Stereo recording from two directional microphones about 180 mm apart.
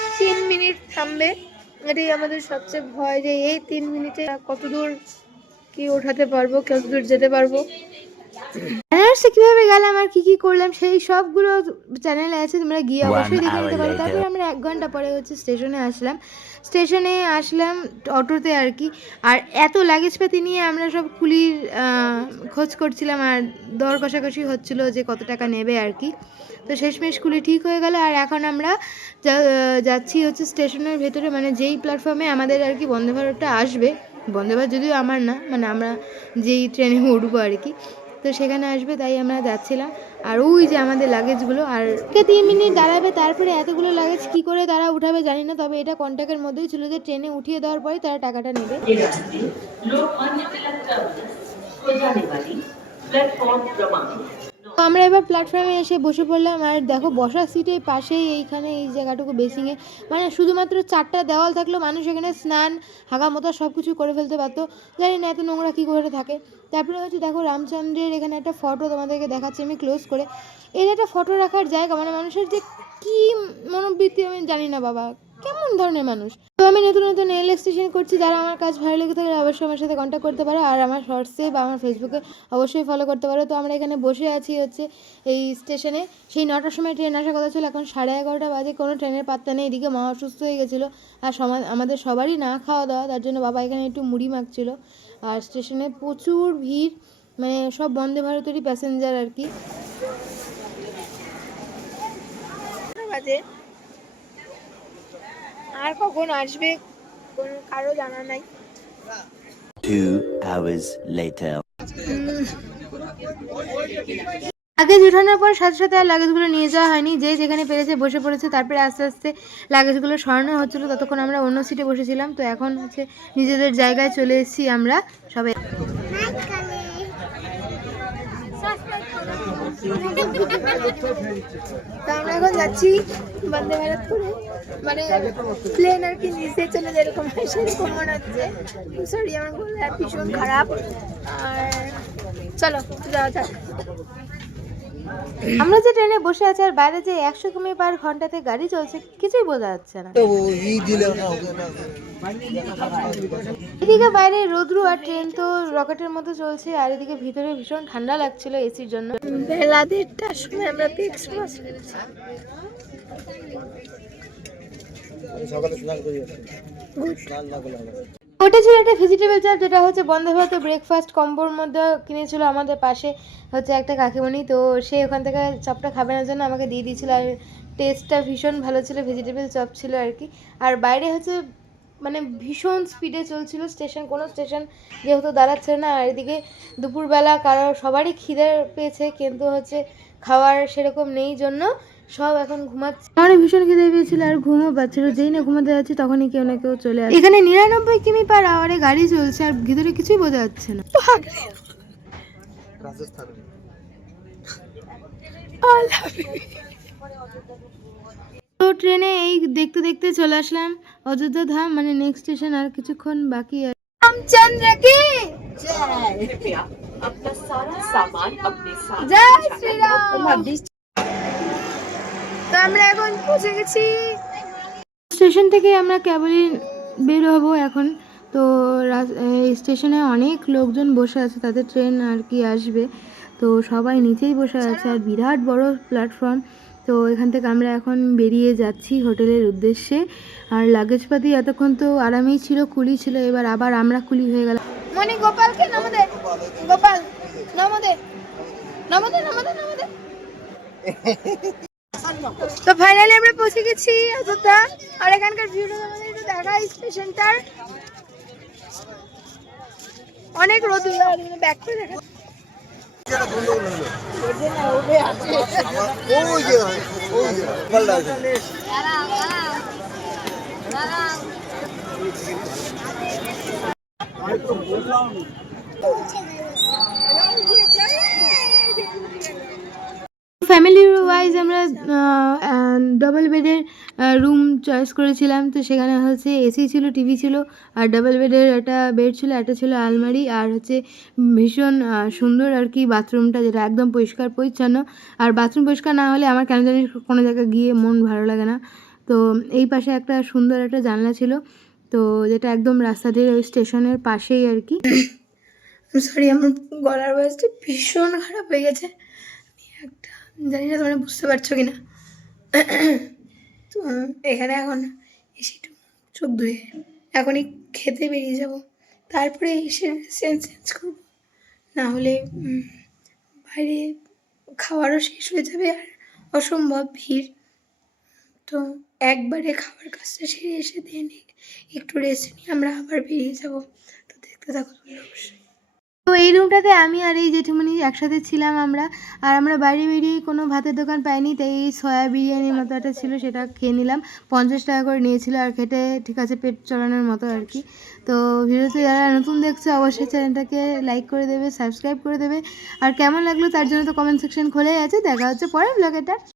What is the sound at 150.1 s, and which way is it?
Speech, 60° left (ahead or behind).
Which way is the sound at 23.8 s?
10° right (ahead or behind).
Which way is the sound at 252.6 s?
Centre (ahead or behind).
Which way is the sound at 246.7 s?
15° right (ahead or behind).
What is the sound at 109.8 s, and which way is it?
A man's voice, centre (ahead or behind).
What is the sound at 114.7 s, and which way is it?
Speech, 20° right (ahead or behind).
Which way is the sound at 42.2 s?
35° right (ahead or behind).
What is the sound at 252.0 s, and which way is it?
Speech, 20° left (ahead or behind).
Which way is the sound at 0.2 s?
15° left (ahead or behind).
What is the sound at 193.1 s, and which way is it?
A woman's voice, centre (ahead or behind).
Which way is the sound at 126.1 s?
5° right (ahead or behind).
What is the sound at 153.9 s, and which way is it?
A woman's voice, 20° right (ahead or behind).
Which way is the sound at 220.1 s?
40° left (ahead or behind).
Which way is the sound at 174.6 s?
20° right (ahead or behind).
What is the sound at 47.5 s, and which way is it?
A woman's voice, 35° right (ahead or behind).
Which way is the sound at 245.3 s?
20° right (ahead or behind).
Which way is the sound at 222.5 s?
10° left (ahead or behind).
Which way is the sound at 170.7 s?
35° right (ahead or behind).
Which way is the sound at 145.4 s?
10° right (ahead or behind).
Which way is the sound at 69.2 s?
45° right (ahead or behind).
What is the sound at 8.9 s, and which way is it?
Speech, 10° right (ahead or behind).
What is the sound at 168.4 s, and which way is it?
Speech, 35° right (ahead or behind).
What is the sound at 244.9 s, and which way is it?
A child's voice, 5° left (ahead or behind).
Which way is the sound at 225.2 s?
5° right (ahead or behind).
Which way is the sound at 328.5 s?
15° left (ahead or behind).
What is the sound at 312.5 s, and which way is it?
A woman's voice, 10° left (ahead or behind).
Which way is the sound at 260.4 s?
15° left (ahead or behind).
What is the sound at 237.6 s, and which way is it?
Speech, 5° right (ahead or behind).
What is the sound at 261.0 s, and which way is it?
Speech, 35° left (ahead or behind).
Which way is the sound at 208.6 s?
10° right (ahead or behind).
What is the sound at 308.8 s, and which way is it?
Whispering, 10° left (ahead or behind).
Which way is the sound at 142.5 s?
Centre (ahead or behind).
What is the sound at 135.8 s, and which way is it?
A woman's voice, 5° right (ahead or behind).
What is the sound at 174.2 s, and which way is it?
A woman's voice, 10° right (ahead or behind).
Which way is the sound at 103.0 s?
10° left (ahead or behind).